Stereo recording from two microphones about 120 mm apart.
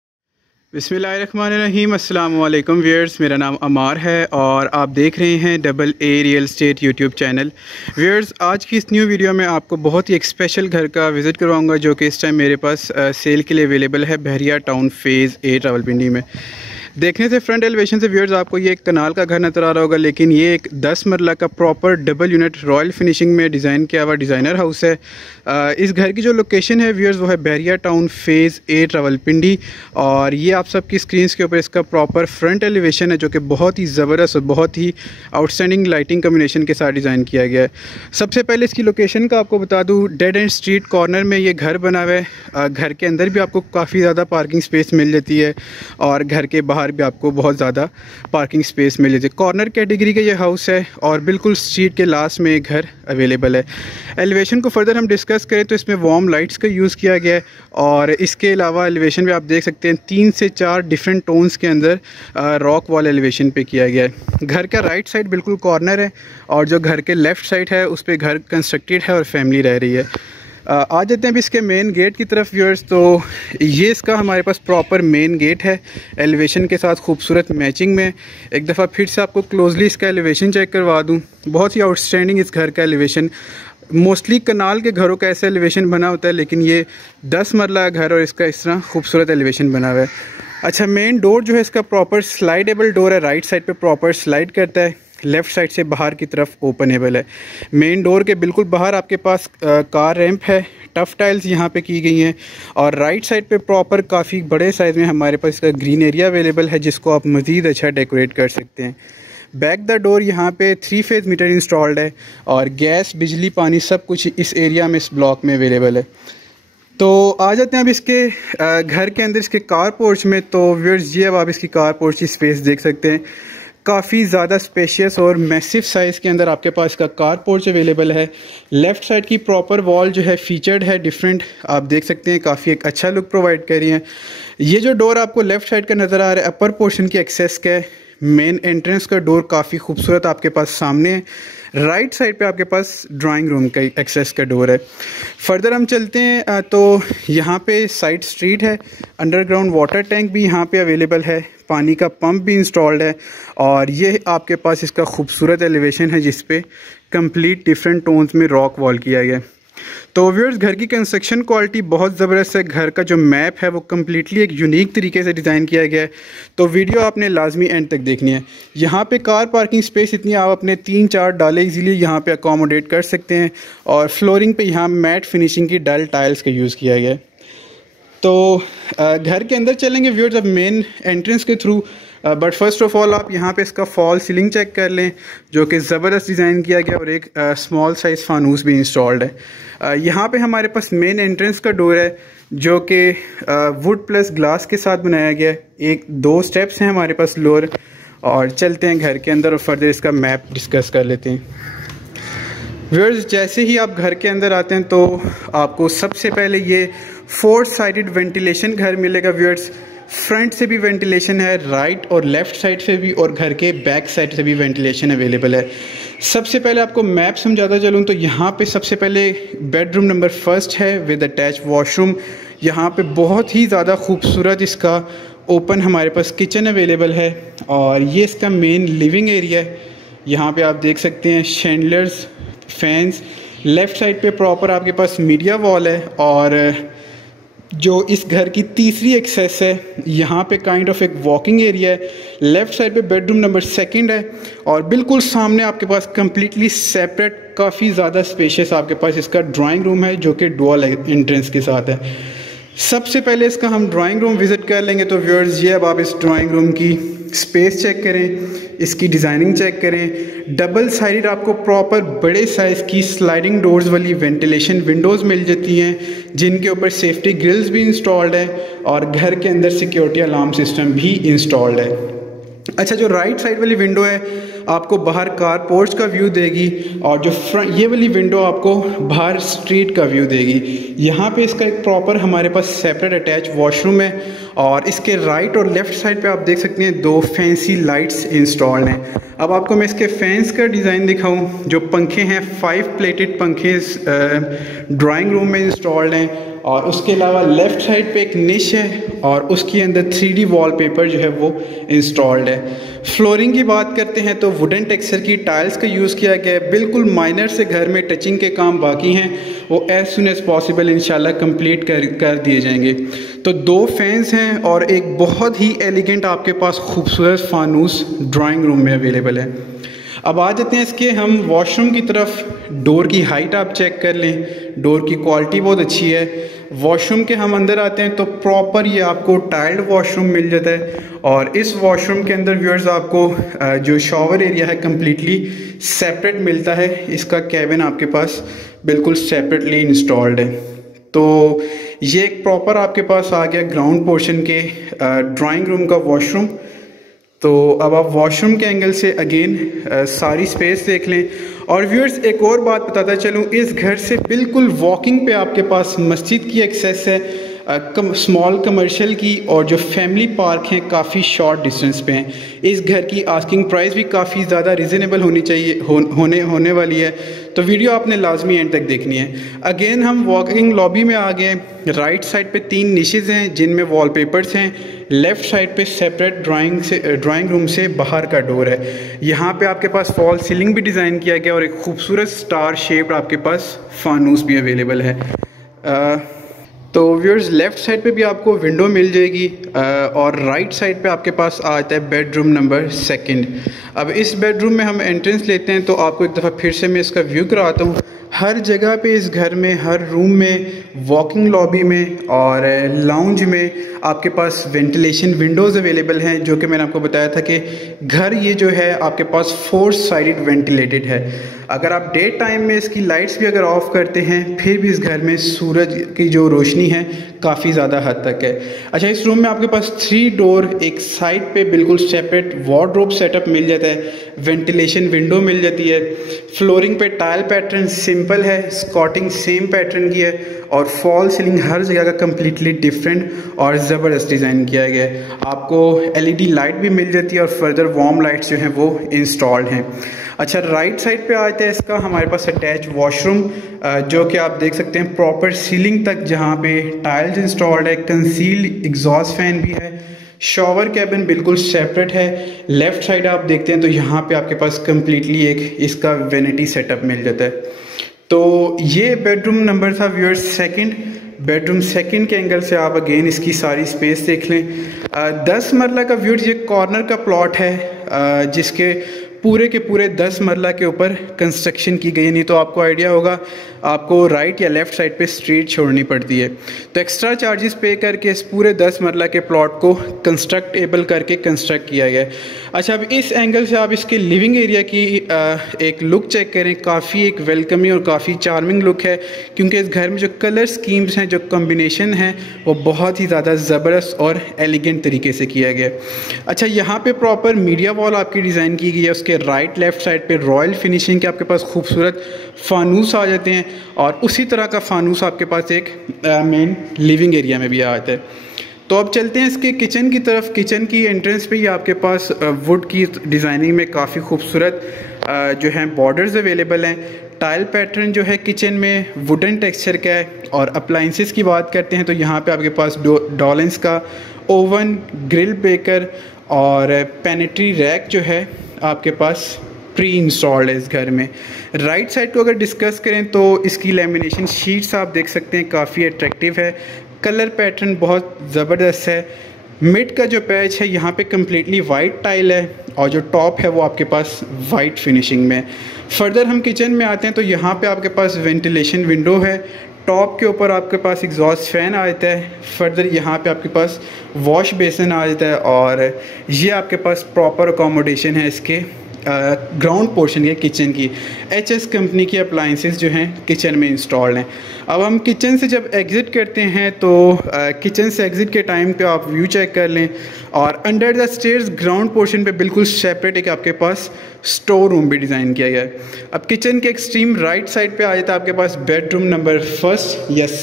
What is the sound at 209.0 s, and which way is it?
A man's voice, 20° right (ahead or behind).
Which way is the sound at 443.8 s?
10° right (ahead or behind).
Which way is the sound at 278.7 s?
50° right (ahead or behind).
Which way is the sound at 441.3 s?
20° right (ahead or behind).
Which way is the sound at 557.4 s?
20° right (ahead or behind).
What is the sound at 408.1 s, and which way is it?
A man's voice, 35° right (ahead or behind).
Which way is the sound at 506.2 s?
55° right (ahead or behind).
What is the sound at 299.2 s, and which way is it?
A man's voice, 50° right (ahead or behind).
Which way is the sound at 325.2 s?
35° right (ahead or behind).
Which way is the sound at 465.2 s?
25° right (ahead or behind).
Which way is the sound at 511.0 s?
30° right (ahead or behind).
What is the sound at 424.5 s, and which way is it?
A man's voice, 35° right (ahead or behind).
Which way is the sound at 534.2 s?
25° right (ahead or behind).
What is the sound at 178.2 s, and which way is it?
A man's voice, 65° right (ahead or behind).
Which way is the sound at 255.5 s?
35° right (ahead or behind).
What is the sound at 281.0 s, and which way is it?
A man's voice, 70° right (ahead or behind).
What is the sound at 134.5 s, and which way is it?
A man's voice, 40° right (ahead or behind).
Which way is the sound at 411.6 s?
25° right (ahead or behind).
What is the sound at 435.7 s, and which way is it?
A man's voice, 50° right (ahead or behind).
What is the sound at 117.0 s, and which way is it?
A man's voice, 40° right (ahead or behind).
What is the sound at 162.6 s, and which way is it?
A man's voice, 10° right (ahead or behind).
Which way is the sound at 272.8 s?
35° right (ahead or behind).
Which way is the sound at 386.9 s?
10° right (ahead or behind).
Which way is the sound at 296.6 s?
65° right (ahead or behind).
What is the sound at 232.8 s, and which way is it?
Speech, 55° right (ahead or behind).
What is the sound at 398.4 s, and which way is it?
A man's voice, 35° right (ahead or behind).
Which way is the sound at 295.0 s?
25° right (ahead or behind).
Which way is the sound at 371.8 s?
40° right (ahead or behind).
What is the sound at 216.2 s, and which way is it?
A man's voice, 55° right (ahead or behind).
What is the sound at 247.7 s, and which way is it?
A man's voice, 60° right (ahead or behind).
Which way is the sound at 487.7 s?
40° right (ahead or behind).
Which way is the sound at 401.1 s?
40° right (ahead or behind).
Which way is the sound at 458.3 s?
45° right (ahead or behind).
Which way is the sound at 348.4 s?
30° right (ahead or behind).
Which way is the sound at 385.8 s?
25° right (ahead or behind).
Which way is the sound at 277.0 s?
65° right (ahead or behind).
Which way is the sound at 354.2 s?
35° right (ahead or behind).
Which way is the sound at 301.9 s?
55° right (ahead or behind).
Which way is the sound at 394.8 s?
5° right (ahead or behind).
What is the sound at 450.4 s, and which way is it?
A man's voice, 35° right (ahead or behind).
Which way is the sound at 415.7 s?
35° right (ahead or behind).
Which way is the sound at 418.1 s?
35° right (ahead or behind).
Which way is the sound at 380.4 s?
10° right (ahead or behind).